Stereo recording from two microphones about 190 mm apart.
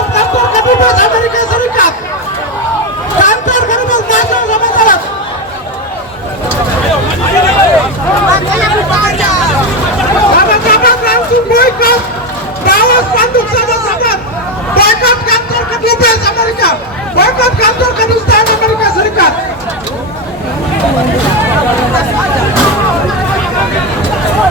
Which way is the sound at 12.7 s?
50° left (ahead or behind).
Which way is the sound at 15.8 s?
55° left (ahead or behind).